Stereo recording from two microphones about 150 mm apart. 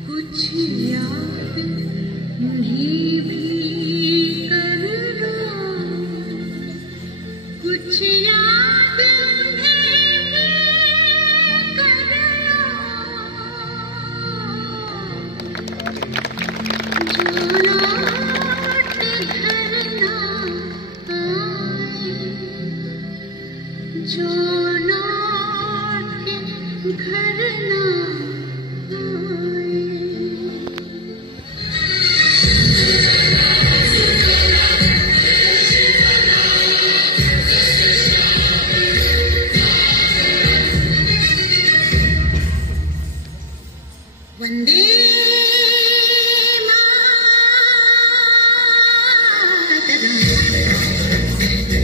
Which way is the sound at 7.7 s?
35° right (ahead or behind).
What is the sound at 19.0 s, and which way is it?
Music, 30° right (ahead or behind).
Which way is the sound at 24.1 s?
25° right (ahead or behind).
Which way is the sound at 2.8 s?
35° right (ahead or behind).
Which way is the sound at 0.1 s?
35° right (ahead or behind).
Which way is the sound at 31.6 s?
35° right (ahead or behind).